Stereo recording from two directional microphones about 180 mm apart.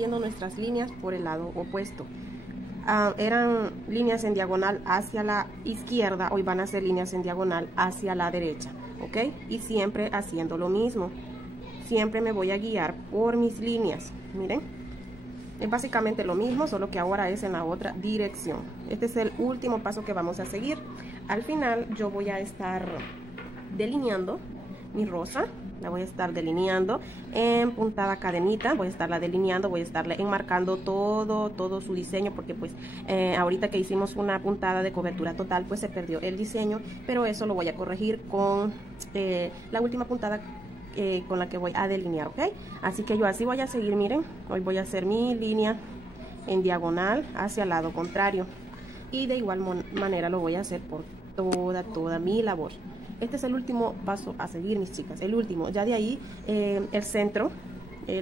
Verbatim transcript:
nuestras líneas por el lado opuesto. Uh, eran líneas en diagonal hacia la izquierda, hoy van a ser líneas en diagonal hacia la derecha, ¿ok? Y siempre haciendo lo mismo. Siempre me voy a guiar por mis líneas. Miren, es básicamente lo mismo, solo que ahora es en la otra dirección. Este es el último paso que vamos a seguir. Al final yo voy a estar delineando mi rosa. La voy a estar delineando en puntada cadenita, voy a estarla delineando, voy a estarle enmarcando todo, todo su diseño, porque pues eh, ahorita que hicimos una puntada de cobertura total, pues se perdió el diseño, pero eso lo voy a corregir con eh, la última puntada eh, con la que voy a delinear, ¿ok? Así que yo así voy a seguir, miren, hoy voy a hacer mi línea en diagonal hacia el lado contrario, y de igual manera lo voy a hacer por toda, toda mi labor. Este es el último paso a seguir, mis chicas, el último. Ya de ahí, eh, el centro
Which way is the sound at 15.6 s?
15° right (ahead or behind).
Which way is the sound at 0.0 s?
25° right (ahead or behind).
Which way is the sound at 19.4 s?
20° right (ahead or behind).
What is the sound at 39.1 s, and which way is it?
A woman's voice, 15° right (ahead or behind).